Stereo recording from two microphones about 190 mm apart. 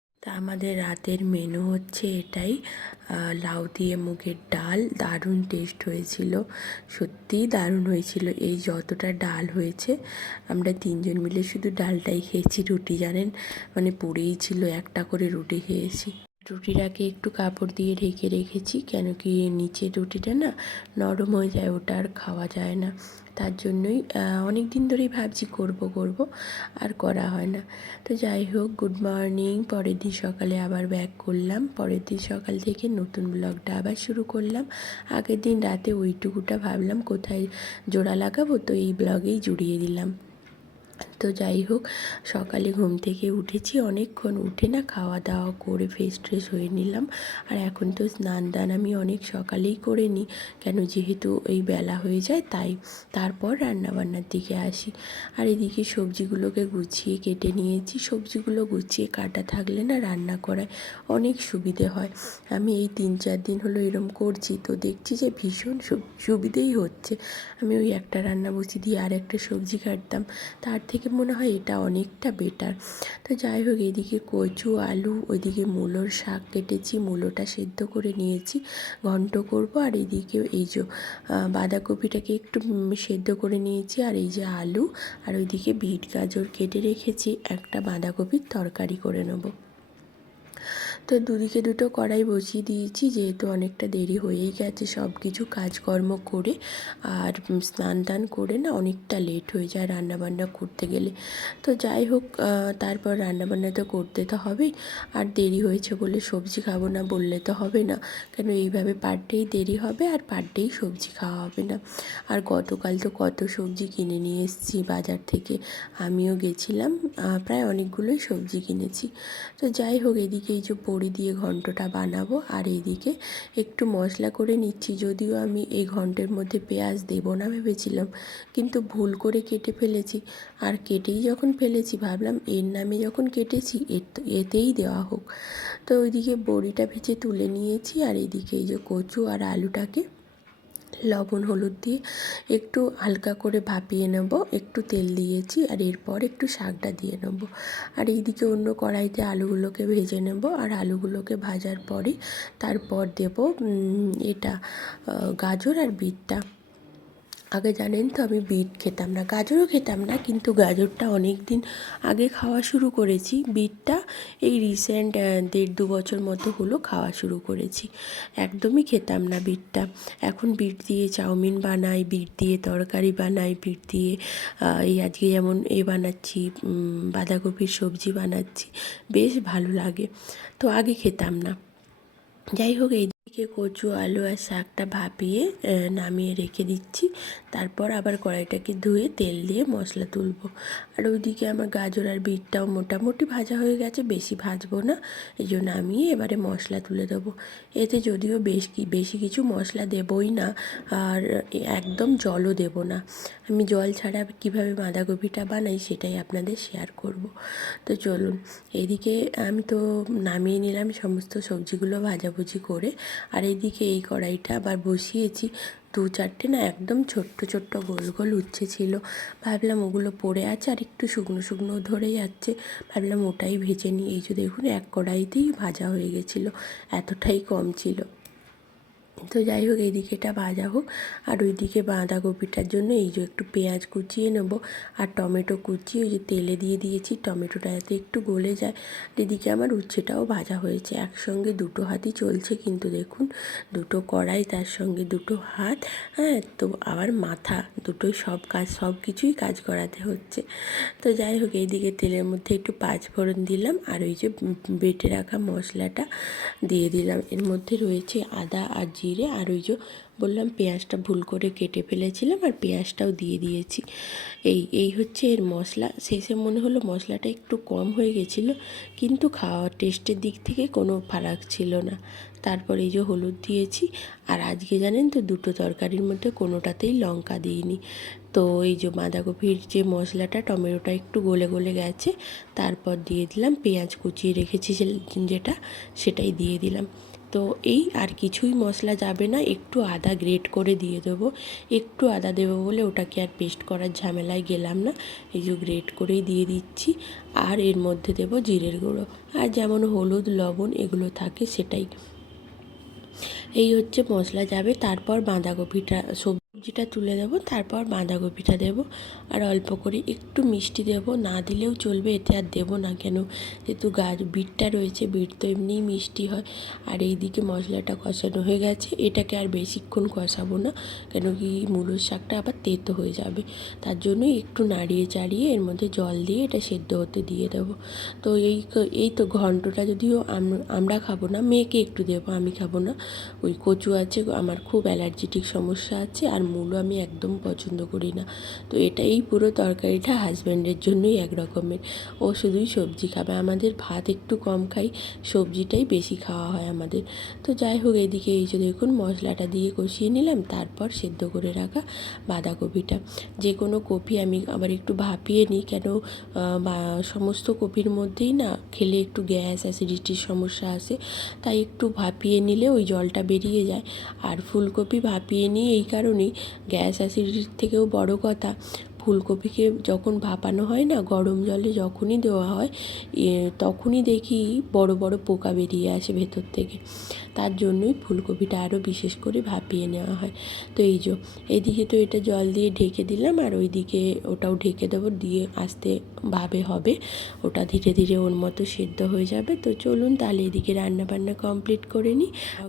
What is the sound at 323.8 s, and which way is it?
A woman's voice, 30° left (ahead or behind).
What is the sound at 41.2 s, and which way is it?
Speech, 25° left (ahead or behind).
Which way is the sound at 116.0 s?
20° left (ahead or behind).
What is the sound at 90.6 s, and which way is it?
A woman's voice, 20° left (ahead or behind).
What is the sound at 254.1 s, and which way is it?
Speech, 25° left (ahead or behind).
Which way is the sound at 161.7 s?
30° left (ahead or behind).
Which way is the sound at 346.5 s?
30° left (ahead or behind).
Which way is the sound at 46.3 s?
30° left (ahead or behind).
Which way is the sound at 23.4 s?
25° left (ahead or behind).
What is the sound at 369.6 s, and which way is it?
A woman's voice, 25° left (ahead or behind).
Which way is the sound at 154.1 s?
20° left (ahead or behind).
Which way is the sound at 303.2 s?
30° left (ahead or behind).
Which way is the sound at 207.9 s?
25° left (ahead or behind).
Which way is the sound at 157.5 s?
20° left (ahead or behind).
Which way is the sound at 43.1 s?
35° left (ahead or behind).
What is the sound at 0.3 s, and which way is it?
Speech, 25° left (ahead or behind).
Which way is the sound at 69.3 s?
25° left (ahead or behind).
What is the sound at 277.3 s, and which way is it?
Speech, 35° left (ahead or behind).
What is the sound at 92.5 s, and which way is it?
A woman's voice, 25° left (ahead or behind).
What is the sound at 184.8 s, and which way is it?
A woman's voice, 30° left (ahead or behind).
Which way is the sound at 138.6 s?
20° left (ahead or behind).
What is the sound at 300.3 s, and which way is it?
A woman's voice, 30° left (ahead or behind).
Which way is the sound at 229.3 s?
20° left (ahead or behind).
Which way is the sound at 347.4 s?
25° left (ahead or behind).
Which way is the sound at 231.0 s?
25° left (ahead or behind).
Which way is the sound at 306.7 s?
40° left (ahead or behind).